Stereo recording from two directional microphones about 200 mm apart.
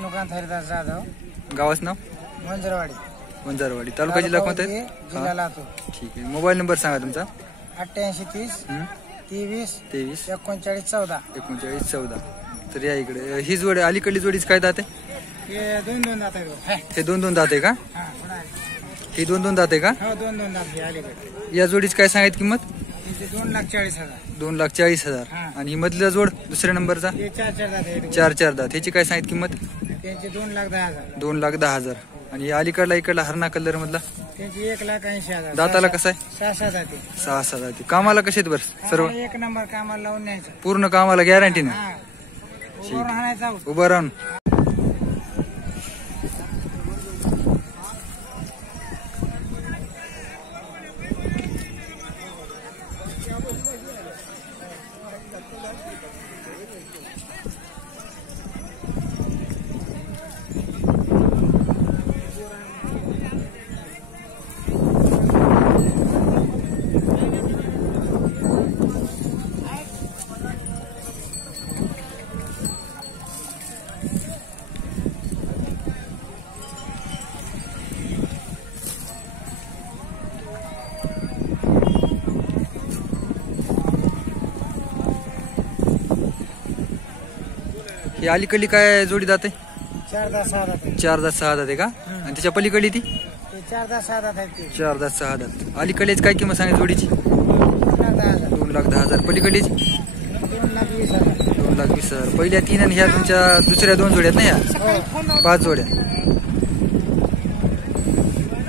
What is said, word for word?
नुकांत हरिदास जाधव. गावाचं नाव? वंजारवाडी. वंजारवाडी, तालुका जिल्हा कोणता आहे? जिल्हा लातूर. ठीक आहे. मोबाईल नंबर सांगा तुमचा. अठ्ठ्याऐंशी तीस तेवीस तेवीस एकोणचाळीस चौदा एकोणचाळीस चौदा. तर या इकडे ही जोडी अलीकडली जोडीच काय दात आहे? हे दोन दोन दात आहे. हे दोन दोन दात आहे का? ही दोन दोन दात आहे का? हो दोन दोन दात अलीकडे. या जोडीच काय सांगायची किंमत? दोन लाख चाळीस हजार. दोन लाख चाळीस हजार. आणि ही मधला जोड दुसऱ्या नंबरचा? चार चार दात. चार चार दात. ह्याची काय सांगितली किंमत? त्यांचे दोन लाख दहा हजार. दोन लाख दहा हजार. आणि अलीकडला इकडला हरणा कलर मधला? त्यांची एक लाख ऐंशी हजार. दाताला कसं आहे? सहा सहा दाते. सहा सहा दाते. कामाला कसे आहेत बरं? सर्व एक नंबर कामाला लावून न्यायचं. पूर्ण कामाला गॅरंटी ना? उभं राहून. ही अलीकडली काय जोडी दात आहे? चार दहा सहा दात. चार दहा सहा दात आहे का? आणि त्याच्या पलीकडली ती? चार दहा सहा दात आहे. चार दहा सहा दात. अलीकडलीच काय किंमत सांगितली जोडीची? दोन लाख दहा हजार. पलीकडलीची? दोन लाख वीस हजार. दोन लाख वीस हजार. पहिल्या तीन आणि ह्या तुमच्या दुसऱ्या दोन जोड्यात नाही या? पाच जोड्या.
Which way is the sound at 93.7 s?
45° left (ahead or behind).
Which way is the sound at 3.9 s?
5° right (ahead or behind).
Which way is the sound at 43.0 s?
45° right (ahead or behind).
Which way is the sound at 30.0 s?
70° right (ahead or behind).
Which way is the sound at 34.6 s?
70° right (ahead or behind).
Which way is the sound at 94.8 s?
5° right (ahead or behind).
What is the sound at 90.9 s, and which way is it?
Speech, centre (ahead or behind).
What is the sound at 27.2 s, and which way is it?
Speech, 65° right (ahead or behind).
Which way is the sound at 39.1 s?
50° right (ahead or behind).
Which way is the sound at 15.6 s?
65° right (ahead or behind).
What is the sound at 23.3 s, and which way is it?
Speech, 60° right (ahead or behind).